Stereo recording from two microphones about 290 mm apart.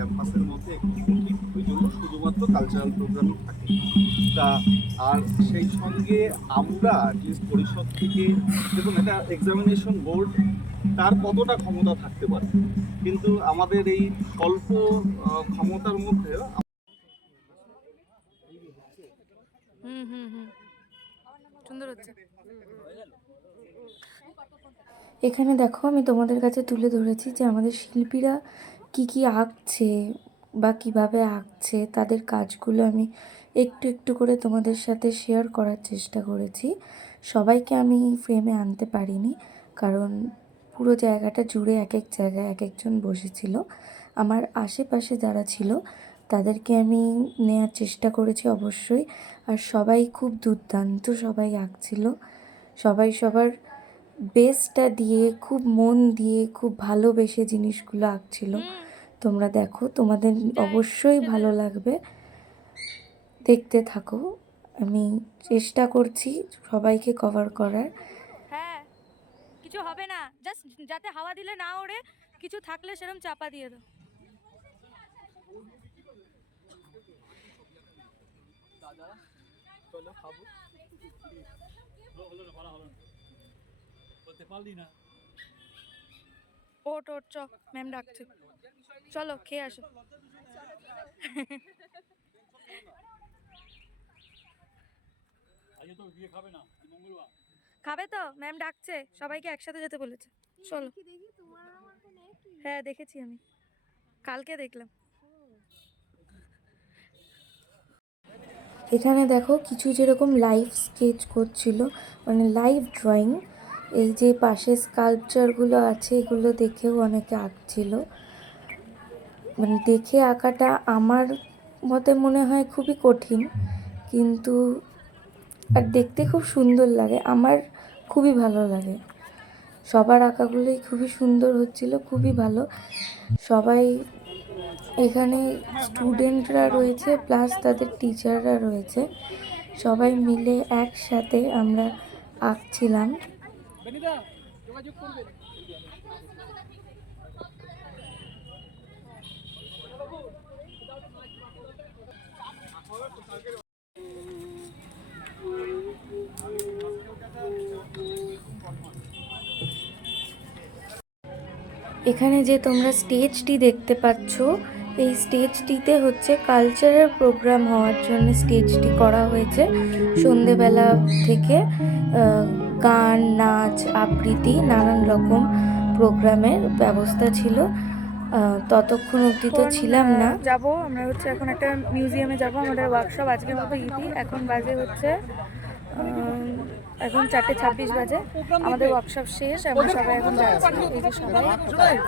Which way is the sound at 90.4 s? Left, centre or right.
Right.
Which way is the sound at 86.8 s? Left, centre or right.
Centre.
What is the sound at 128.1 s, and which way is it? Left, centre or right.
Speech, centre.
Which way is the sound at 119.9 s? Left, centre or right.
Centre.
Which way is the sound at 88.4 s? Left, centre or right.
Right.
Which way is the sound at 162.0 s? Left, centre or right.
Centre.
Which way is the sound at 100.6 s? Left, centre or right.
Left.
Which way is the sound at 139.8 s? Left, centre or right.
Centre.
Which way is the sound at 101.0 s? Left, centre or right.
Centre.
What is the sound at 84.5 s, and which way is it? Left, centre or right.
Speech, right.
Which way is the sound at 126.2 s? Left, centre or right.
Centre.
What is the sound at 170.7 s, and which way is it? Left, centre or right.
Music, centre.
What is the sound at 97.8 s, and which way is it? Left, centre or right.
Speech, centre.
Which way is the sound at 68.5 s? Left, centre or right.
Centre.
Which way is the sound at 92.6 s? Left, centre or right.
Centre.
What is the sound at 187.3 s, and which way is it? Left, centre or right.
Music, centre.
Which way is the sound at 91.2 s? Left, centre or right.
Centre.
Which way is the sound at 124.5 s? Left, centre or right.
Centre.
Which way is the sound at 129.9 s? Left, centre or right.
Centre.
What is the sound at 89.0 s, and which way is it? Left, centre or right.
Speech, centre.